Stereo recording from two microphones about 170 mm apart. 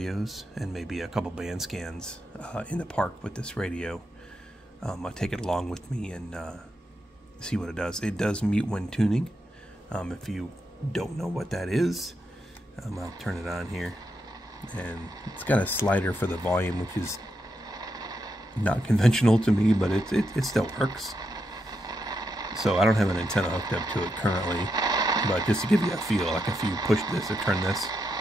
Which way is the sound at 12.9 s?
20° right (ahead or behind).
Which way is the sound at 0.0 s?
Centre (ahead or behind).